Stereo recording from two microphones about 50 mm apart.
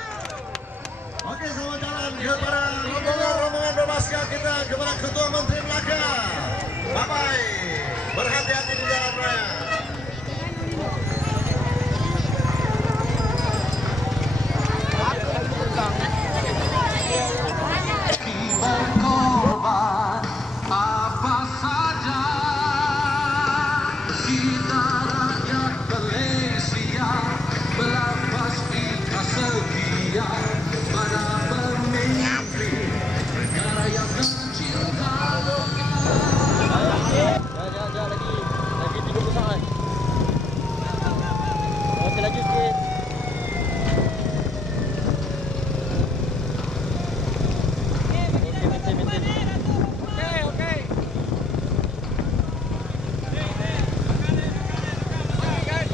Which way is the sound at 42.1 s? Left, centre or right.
Centre.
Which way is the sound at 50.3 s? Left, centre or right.
Left.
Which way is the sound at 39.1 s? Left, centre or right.
Centre.